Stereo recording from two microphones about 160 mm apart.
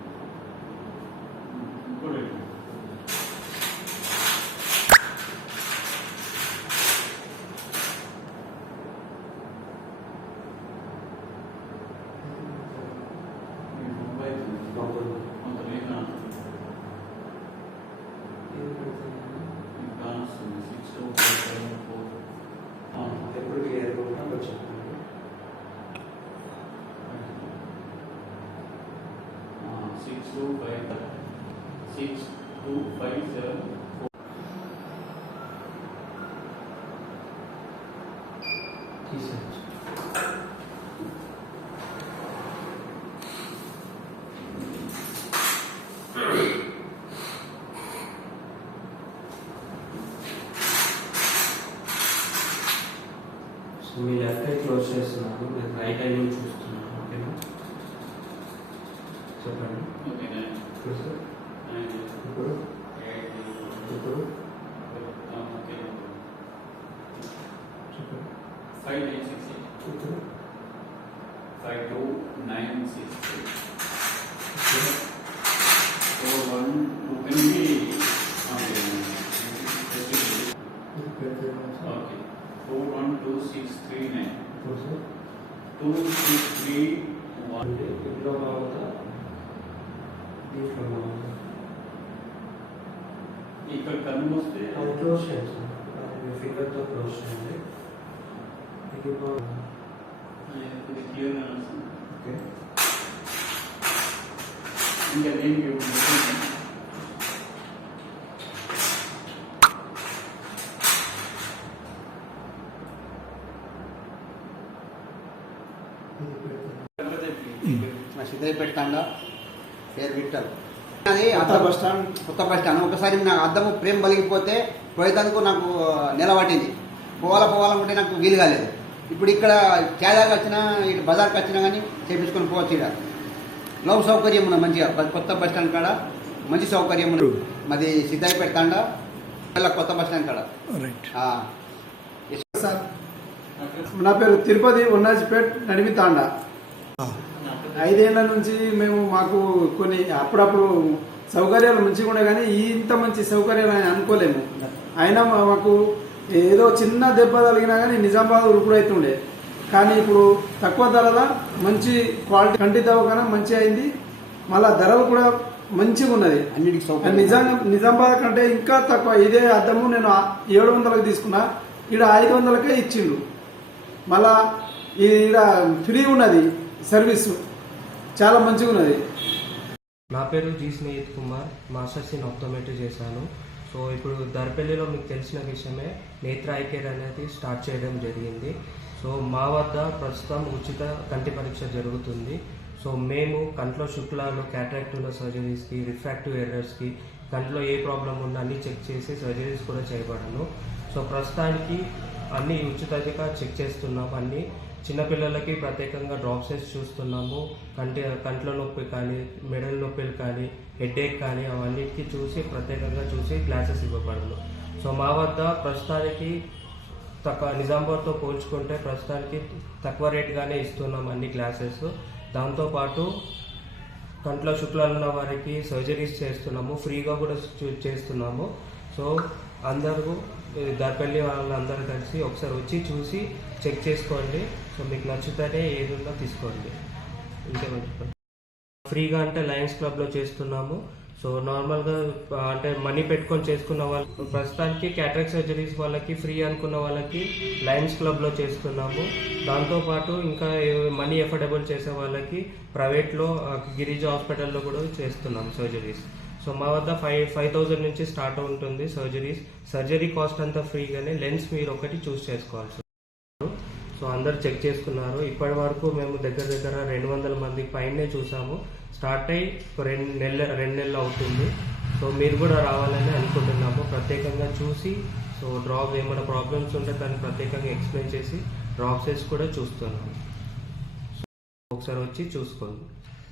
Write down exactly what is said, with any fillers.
Six two five six two five seven four. Research. So we left eye close చేస్తున్నాను, నేను right I నుంచి చూస్తున్నాను. ఓకేనా? చెప్పండి. ఓకేనా? ఇప్పుడు సార్ ఇప్పుడు ఇప్పుడు ఓకే చెప్పండి. five nine six eight ఇప్పుడు five two nine six eight four one two ఎనిమిది okay four one two six three nine two six three one ఇందులో బాగుందా దీంట్లో ఇక్కడ కన్ను వస్తే అది క్లోజ్ చేయండి సార్, మీ ఫింగర్తో క్లోజ్ చేయండి. ఇది ఇది క్లియర్ అనిపిస్తుంది. ఓకే ఇంకా దేనికి సిద్ధైపెట్టాంగా పేరు విట్టల్ అది కొత్త బస్ స్టాండ్ కొత్త బస్ స్టాండ్. ఒకసారి నాకు అద్దము ప్రేమ బలిగిపోతే పోయేందుకు నాకు నిలబట్టింది, పోవాల పోవాలనుకుంటే నాకు వీలు కాలేదు. ఇప్పుడు ఇక్కడ తేదాకి వచ్చినా ఇటు బజార్కి వచ్చినా కానీ చేయించుకొని పోవచ్చు. ఇక్కడ లవ్ సౌకర్యం ఉన్నది మంచిగా, కొత్త బస్ స్టాండ్ కాడ మంచి సౌకర్యం ఉన్నది. మాది సిద్ధైపెట్టాండా కొత్త బస్ స్టాండ్ కాడ. సార్ నా పేరు తిరుపతి ఉన్నాజిపేట్ నడిమితాండా. ఐదేళ్ల నుంచి మేము మాకు కొన్ని అప్పుడప్పుడు సౌకర్యాలు మంచిగా ఉండే కానీ ఇంత మంచి సౌకర్యాలు అని అనుకోలేము. అయినా మాకు ఏదో చిన్న దెబ్బ తగిలినా కానీ నిజామాబాద్ ఉరుకుడు అవుతుండే, కానీ ఇప్పుడు తక్కువ ధరల మంచి క్వాలిటీ కంటి దవాఖానా మంచి అయింది. మళ్ళా ధరలు కూడా మంచిగా ఉన్నది. నిజాం నిజామాబాద్ కంటే ఇంకా తక్కువ. ఇదే అద్దము నేను ఏడు వందలకు తీసుకున్నా, ఇక్కడ ఐదు వందలకే ఇచ్చిండు. మళ్ళా ఈడ ఫ్రీ ఉన్నది సర్వీసు, చాలా మంచిగా ఉన్నది. నా పేరు G Snehith Kumar, masters in optometry చేశాను. సో ఇప్పుడు దర్పల్లిలో మీకు తెలిసిన విషయమే నేత్ర ఐ కేర్ అనేది స్టార్ట్ చేయడం జరిగింది. సో మా వద్ద ప్రస్తుతం ఉచిత కంటి పరీక్ష జరుగుతుంది. సో మేము కంట్లో శుక్లాలు, క్యాటరాక్ట్ ఉన్న సర్జరీస్కి, రిఫ్రాక్టివ్ ఎర్రర్స్కి, కంట్లో ఏ ప్రాబ్లం ఉన్నా అన్నీ చెక్ చేసి సర్జరీస్ కూడా చేయబడను. సో ప్రస్తుతానికి అన్నీ ఉచితంగా చెక్ చేస్తున్నాము. అన్నీ చిన్నపిల్లలకి ప్రత్యేకంగా డ్రాప్సెస్ చూస్తున్నాము. కంటి కంట్లో నొప్పి కానీ, మెడల నొప్పులు కానీ, హెడేక్ కానీ అవన్నిటికీ చూసి ప్రత్యేకంగా చూసి గ్లాసెస్ ఇవ్వబడను. సో మా వద్ద ప్రస్తుతానికి తక్కువ నిజామాబాద్తో పోల్చుకుంటే ప్రస్తుతానికి తక్కువ రేటుగానే ఇస్తున్నాం అన్ని గ్లాసెస్. దాంతోపాటు కంట్లో శుక్లాలు ఉన్న వారికి సర్జరీస్ చేస్తున్నాము, ఫ్రీగా కూడా చేస్తున్నాము. సో అందరూ దర్పల్లి వాళ్ళందరూ కలిసి ఒకసారి వచ్చి చూసి చెక్ చేసుకోండి. సో మీకు నచ్చుతానే ఏది ఉందో తీసుకోండి. ఇంకేమంటారు? ఫ్రీగా అంటే లయన్స్ క్లబ్లో చేస్తున్నాము. సో నార్మల్గా అంటే మనీ పెట్టుకొని చేసుకున్న వాళ్ళు ప్రస్తుతానికి క్యాటరాక్ట్ సర్జరీస్ వాళ్ళకి ఫ్రీ అనుకున్న వాళ్ళకి లయన్స్ క్లబ్లో చేస్తున్నాము. దాంతోపాటు ఇంకా మనీ ఎఫోర్డబుల్ చేసే వాళ్ళకి ప్రైవేట్లో గిరిజ హాస్పిటల్లో కూడా చేస్తున్నాము సర్జరీస్. సో మా వద్ద ఫైవ్ ఫైవ్ థౌజండ్ నుంచి స్టార్ట్ ఉంటుంది సర్జరీస్. సర్జరీ కాస్ట్ అంతా ఫ్రీగానే, లెన్స్ మీరు ఒకటి చూస్ చేసుకోవాల్సి. సో అందరు చెక్ చేసుకున్నారు. ఇప్పటి వరకు మేము దగ్గర దగ్గర రెండు వందల మంది పైనే చూసాము. స్టార్ట్ అయ్యి రెండు నెలల రెండు నెలలు అవుతుంది. సో మీరు కూడా రావాలని అనుకుంటున్నాము. ప్రత్యేకంగా చూసి సో డ్రాప్ ఏమైనా ప్రాబ్లమ్స్ ఉంటే దాన్ని ప్రత్యేకంగా ఎక్స్ప్లెయిన్ చేసి డ్రాప్సెస్ కూడా చూస్తున్నాము. ఒకసారి వచ్చి చూసుకోండి.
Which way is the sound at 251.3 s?
20° right (ahead or behind).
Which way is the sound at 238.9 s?
20° right (ahead or behind).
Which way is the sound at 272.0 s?
20° right (ahead or behind).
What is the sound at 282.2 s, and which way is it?
A man's voice, 20° right (ahead or behind).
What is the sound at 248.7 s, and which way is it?
Speech, 20° right (ahead or behind).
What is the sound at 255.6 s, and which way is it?
Speech, 20° right (ahead or behind).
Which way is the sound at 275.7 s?
20° right (ahead or behind).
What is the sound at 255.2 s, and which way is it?
A man's voice, centre (ahead or behind).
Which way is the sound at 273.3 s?
Centre (ahead or behind).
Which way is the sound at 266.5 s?
Centre (ahead or behind).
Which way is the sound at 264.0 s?
20° right (ahead or behind).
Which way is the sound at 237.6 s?
Centre (ahead or behind).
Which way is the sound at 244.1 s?
Centre (ahead or behind).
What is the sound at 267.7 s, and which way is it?
A man's voice, 20° right (ahead or behind).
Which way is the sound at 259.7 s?
20° right (ahead or behind).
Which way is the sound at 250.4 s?
Centre (ahead or behind).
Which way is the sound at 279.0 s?
20° right (ahead or behind).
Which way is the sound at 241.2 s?
20° right (ahead or behind).